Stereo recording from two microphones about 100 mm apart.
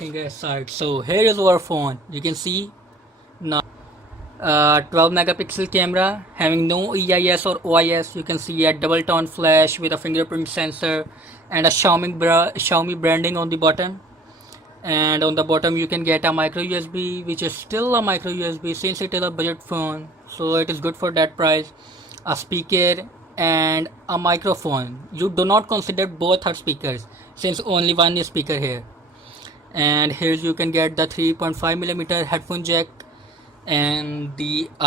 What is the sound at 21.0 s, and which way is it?
Speech, 40° right (ahead or behind).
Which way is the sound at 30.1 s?
25° right (ahead or behind).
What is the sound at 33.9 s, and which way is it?
Mantra, 10° left (ahead or behind).